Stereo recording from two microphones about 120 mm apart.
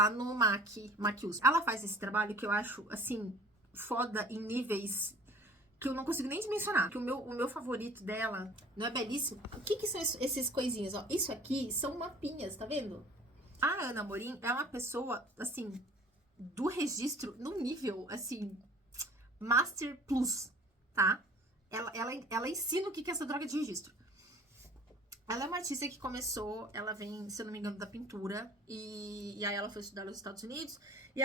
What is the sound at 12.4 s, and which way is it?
A woman's voice, 60° right (ahead or behind).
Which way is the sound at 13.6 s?
20° right (ahead or behind).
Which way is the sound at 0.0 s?
30° right (ahead or behind).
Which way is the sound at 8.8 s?
35° right (ahead or behind).